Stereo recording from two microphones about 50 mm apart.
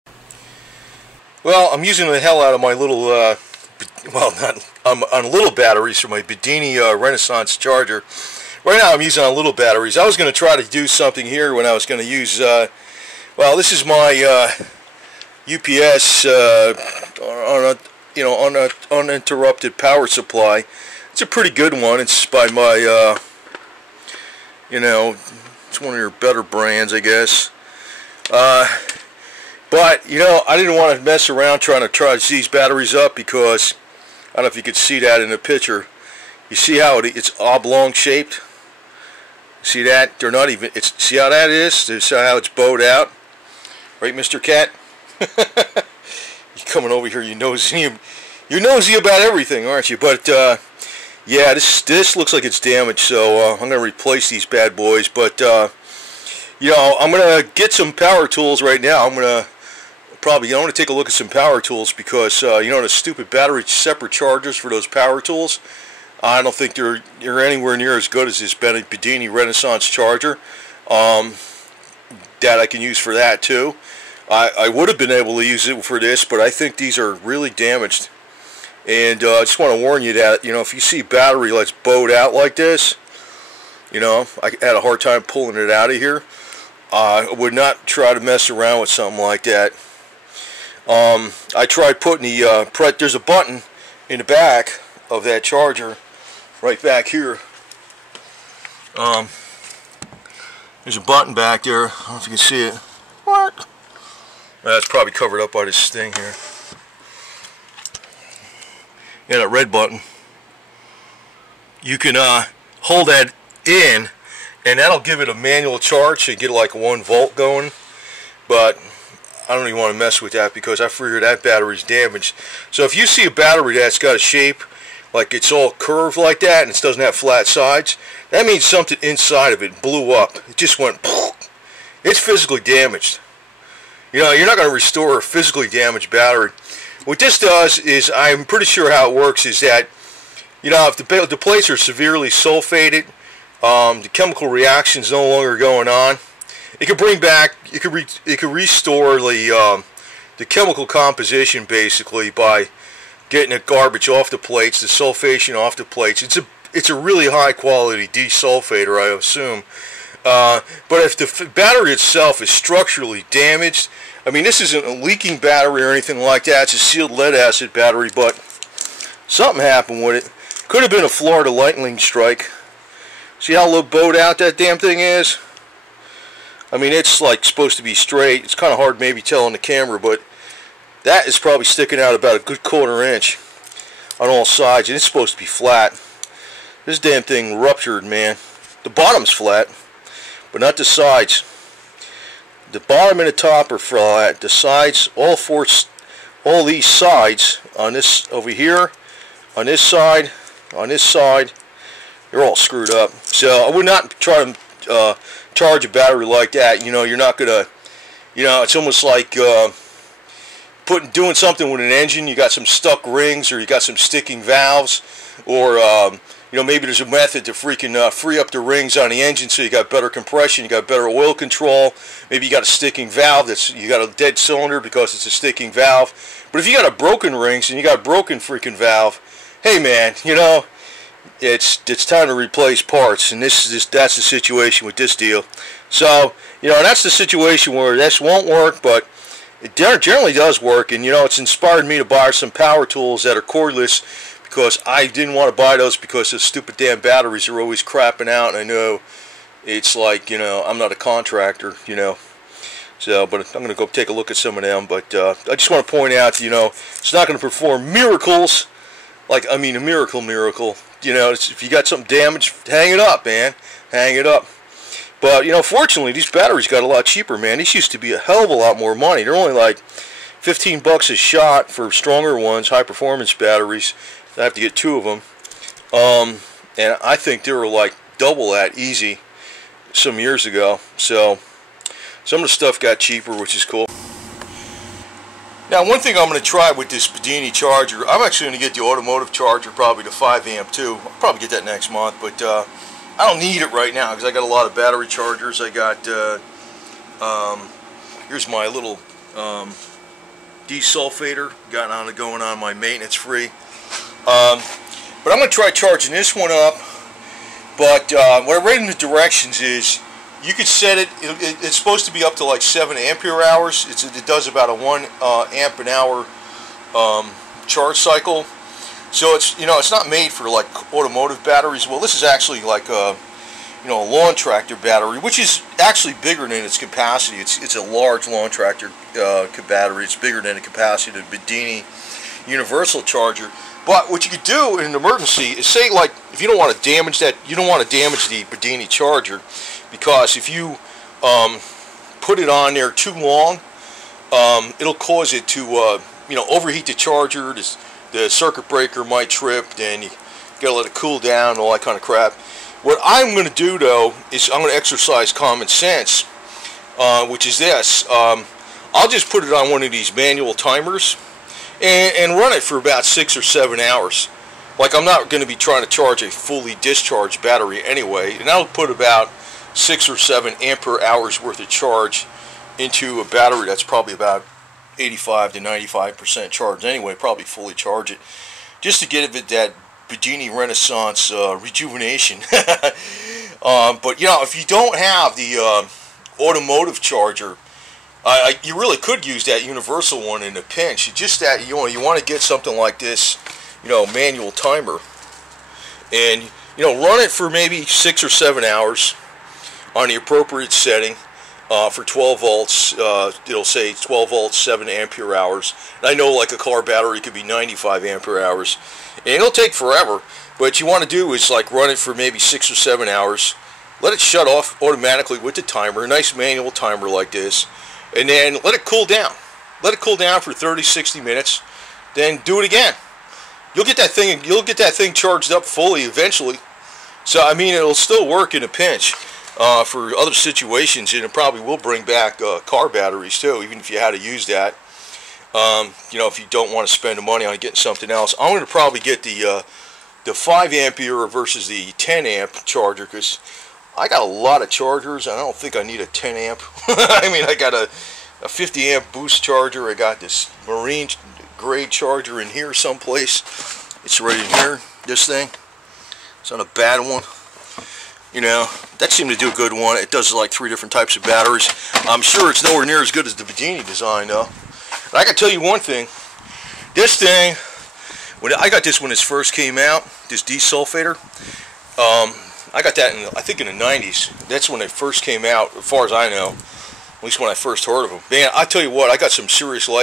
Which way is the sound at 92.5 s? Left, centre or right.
Right.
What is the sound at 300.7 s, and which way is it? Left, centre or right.
Speech, right.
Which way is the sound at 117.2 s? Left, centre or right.
Right.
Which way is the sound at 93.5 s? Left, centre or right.
Right.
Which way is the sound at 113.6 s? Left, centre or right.
Right.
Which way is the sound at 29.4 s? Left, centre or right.
Right.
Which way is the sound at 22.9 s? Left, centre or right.
Right.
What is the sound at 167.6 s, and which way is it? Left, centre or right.
Speech, right.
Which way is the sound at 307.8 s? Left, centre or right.
Centre.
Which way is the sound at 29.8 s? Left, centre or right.
Right.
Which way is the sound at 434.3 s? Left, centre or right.
Centre.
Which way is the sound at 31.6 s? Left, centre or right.
Right.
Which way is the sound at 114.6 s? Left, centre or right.
Right.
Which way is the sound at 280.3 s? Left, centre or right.
Centre.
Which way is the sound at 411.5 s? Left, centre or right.
Centre.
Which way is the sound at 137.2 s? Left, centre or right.
Right.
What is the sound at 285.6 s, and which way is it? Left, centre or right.
Speech, centre.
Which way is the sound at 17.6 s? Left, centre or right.
Centre.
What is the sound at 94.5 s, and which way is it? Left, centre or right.
Speech, centre.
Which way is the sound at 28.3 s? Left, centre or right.
Right.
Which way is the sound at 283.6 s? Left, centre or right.
Right.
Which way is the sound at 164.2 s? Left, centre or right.
Centre.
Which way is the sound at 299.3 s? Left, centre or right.
Centre.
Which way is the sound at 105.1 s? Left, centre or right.
Right.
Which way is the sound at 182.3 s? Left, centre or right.
Centre.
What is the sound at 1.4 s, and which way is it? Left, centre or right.
Speech, centre.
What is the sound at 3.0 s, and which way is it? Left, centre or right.
A man's voice, right.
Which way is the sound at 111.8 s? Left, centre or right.
Right.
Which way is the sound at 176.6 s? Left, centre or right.
Centre.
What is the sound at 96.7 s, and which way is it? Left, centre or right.
Speech, right.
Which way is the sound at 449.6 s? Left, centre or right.
Centre.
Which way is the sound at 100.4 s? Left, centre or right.
Right.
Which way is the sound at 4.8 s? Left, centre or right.
Right.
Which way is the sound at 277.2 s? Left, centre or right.
Centre.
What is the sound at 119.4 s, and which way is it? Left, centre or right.
Speech, right.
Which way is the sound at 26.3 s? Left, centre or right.
Right.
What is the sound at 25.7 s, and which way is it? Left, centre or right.
Speech, centre.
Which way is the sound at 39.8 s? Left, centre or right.
Right.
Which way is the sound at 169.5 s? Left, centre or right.
Right.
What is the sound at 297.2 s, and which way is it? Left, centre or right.
Speech, centre.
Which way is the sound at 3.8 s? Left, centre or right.
Centre.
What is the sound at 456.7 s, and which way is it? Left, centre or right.
Speech, centre.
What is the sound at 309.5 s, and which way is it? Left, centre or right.
Speech, centre.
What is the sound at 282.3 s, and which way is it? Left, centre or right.
Speech, centre.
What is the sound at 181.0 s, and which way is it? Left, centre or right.
Speech, centre.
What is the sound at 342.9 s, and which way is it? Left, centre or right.
Speech, centre.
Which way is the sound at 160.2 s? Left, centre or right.
Right.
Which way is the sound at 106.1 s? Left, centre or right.
Centre.